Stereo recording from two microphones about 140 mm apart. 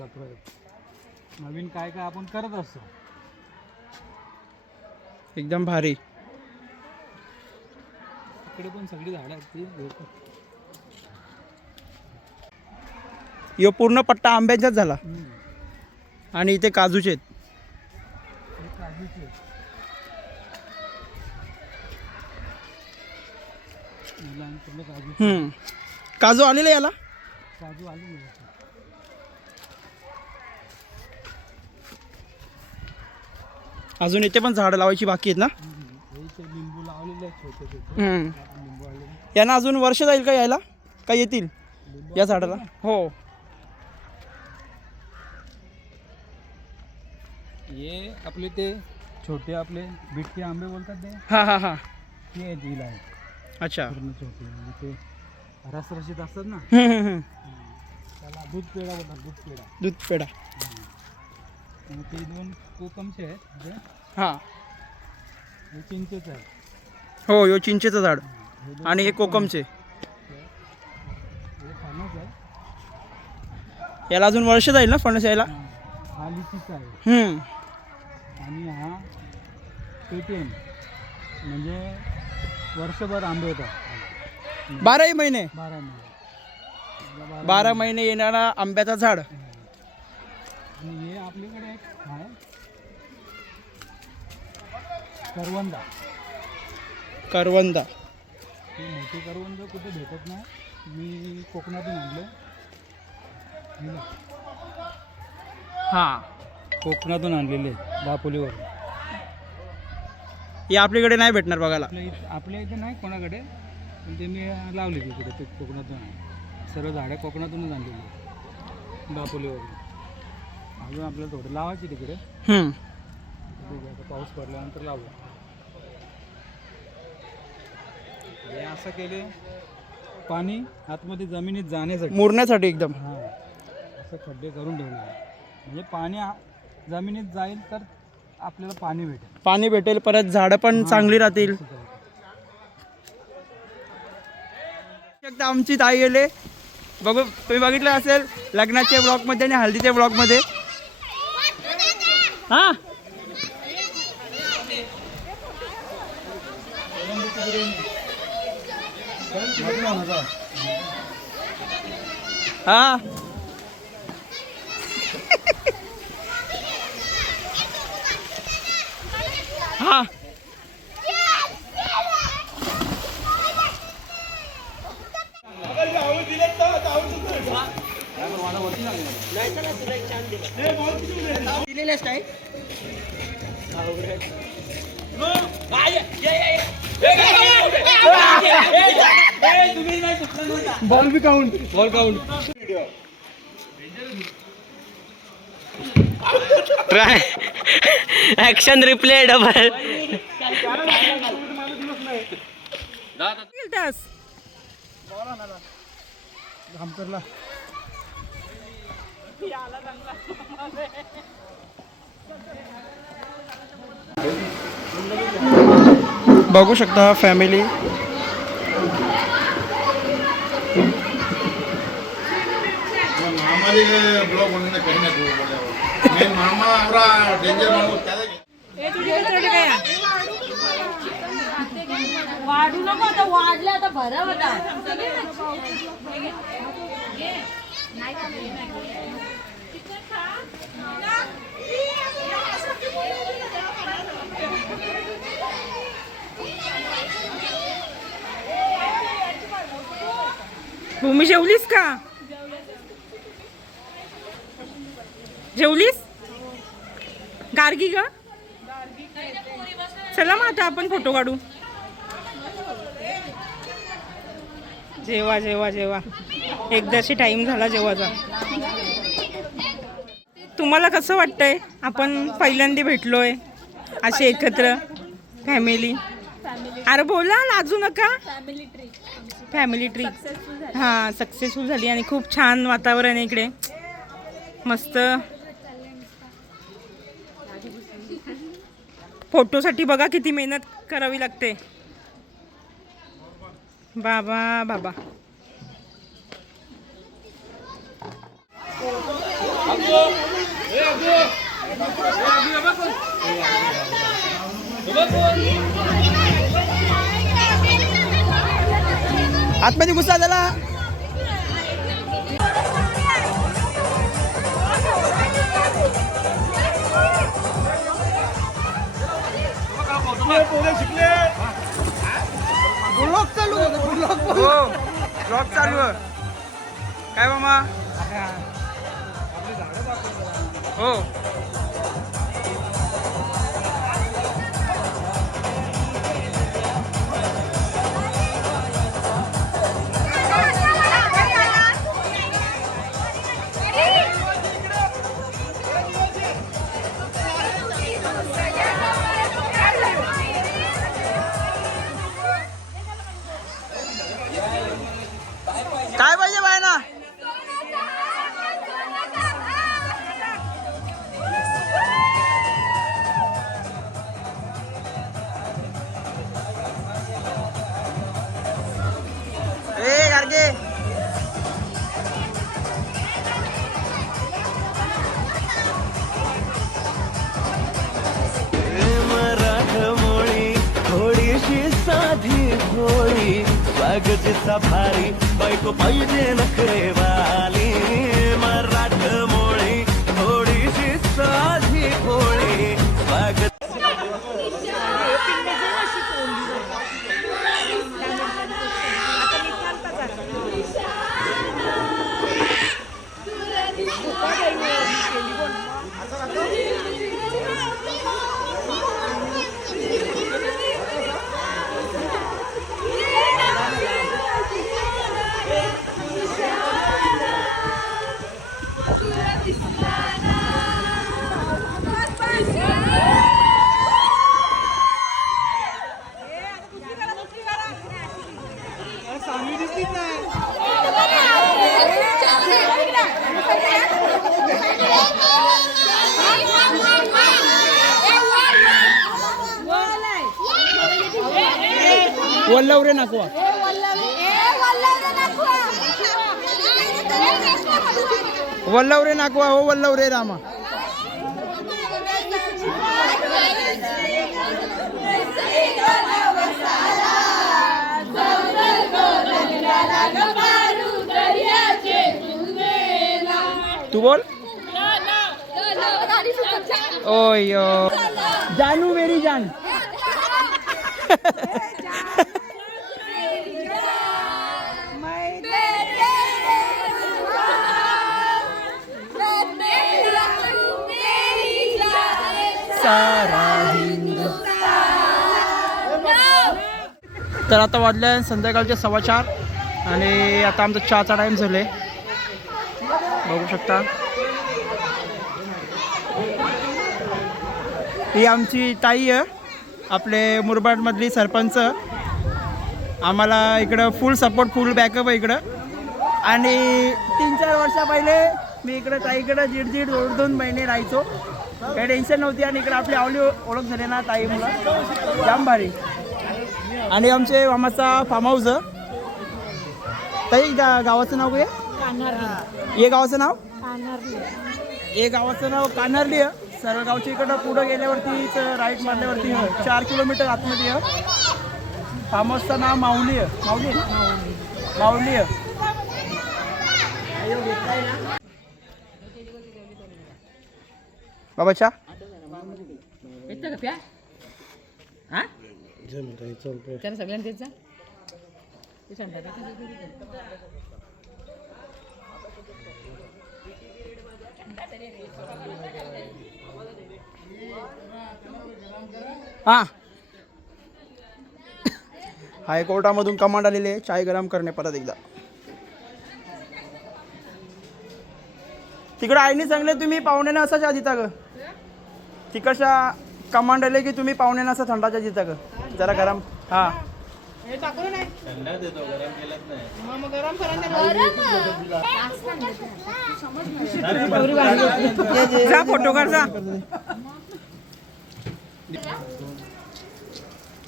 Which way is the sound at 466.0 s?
30° left (ahead or behind).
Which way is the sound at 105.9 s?
10° right (ahead or behind).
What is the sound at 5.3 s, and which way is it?
A man's voice, 40° right (ahead or behind).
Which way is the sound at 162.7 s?
10° right (ahead or behind).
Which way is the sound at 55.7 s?
10° right (ahead or behind).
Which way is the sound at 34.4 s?
25° right (ahead or behind).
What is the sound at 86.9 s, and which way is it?
A man's voice, 25° right (ahead or behind).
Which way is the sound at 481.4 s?
45° right (ahead or behind).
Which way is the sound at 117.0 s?
90° right.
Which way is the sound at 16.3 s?
30° right (ahead or behind).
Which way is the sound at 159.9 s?
45° right (ahead or behind).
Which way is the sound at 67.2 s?
20° right (ahead or behind).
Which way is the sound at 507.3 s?
15° right (ahead or behind).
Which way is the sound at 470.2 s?
45° right (ahead or behind).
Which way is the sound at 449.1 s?
15° left (ahead or behind).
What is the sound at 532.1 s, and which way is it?
Speech, 10° right (ahead or behind).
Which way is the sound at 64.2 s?
20° right (ahead or behind).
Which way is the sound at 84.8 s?
30° right (ahead or behind).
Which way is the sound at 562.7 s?
15° right (ahead or behind).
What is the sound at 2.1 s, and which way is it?
Speech, 15° right (ahead or behind).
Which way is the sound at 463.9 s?
15° right (ahead or behind).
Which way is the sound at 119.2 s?
65° right (ahead or behind).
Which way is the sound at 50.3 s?
15° right (ahead or behind).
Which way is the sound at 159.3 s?
35° right (ahead or behind).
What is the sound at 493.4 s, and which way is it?
Speech, centre (ahead or behind).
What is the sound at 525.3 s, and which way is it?
Speech, 45° right (ahead or behind).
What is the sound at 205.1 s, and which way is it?
Speech, 35° right (ahead or behind).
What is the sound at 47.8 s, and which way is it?
Speech, 40° left (ahead or behind).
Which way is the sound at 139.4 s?
35° right (ahead or behind).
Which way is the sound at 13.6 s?
20° right (ahead or behind).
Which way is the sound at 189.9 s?
45° left (ahead or behind).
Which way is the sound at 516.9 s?
30° right (ahead or behind).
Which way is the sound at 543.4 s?
5° right (ahead or behind).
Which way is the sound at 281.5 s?
35° right (ahead or behind).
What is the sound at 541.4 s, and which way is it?
A woman's voice, 25° right (ahead or behind).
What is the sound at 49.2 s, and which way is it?
Speech, 10° right (ahead or behind).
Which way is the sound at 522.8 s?
30° left (ahead or behind).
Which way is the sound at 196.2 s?
55° right (ahead or behind).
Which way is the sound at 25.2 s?
50° right (ahead or behind).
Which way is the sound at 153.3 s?
90° right.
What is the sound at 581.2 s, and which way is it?
A child's voice, 60° left (ahead or behind).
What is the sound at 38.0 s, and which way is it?
Speech, 20° right (ahead or behind).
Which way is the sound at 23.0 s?
75° right (ahead or behind).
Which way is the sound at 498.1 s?
20° left (ahead or behind).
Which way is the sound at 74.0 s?
40° right (ahead or behind).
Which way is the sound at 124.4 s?
70° left (ahead or behind).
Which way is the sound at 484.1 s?
55° right (ahead or behind).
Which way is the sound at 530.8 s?
35° left (ahead or behind).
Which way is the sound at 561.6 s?
10° right (ahead or behind).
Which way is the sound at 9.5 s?
25° right (ahead or behind).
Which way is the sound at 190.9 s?
90° left.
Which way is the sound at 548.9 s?
55° left (ahead or behind).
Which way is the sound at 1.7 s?
5° right (ahead or behind).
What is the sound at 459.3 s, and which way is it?
Child singing, 25° left (ahead or behind).